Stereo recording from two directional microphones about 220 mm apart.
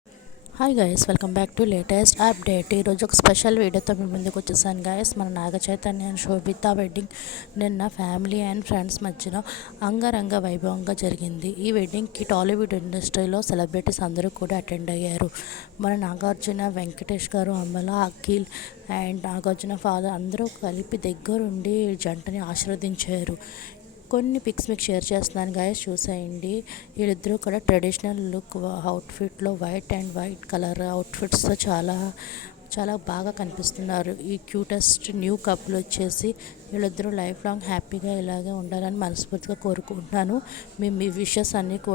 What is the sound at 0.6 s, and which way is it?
A woman's voice, 50° left (ahead or behind).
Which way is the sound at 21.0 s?
40° left (ahead or behind).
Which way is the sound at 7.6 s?
45° left (ahead or behind).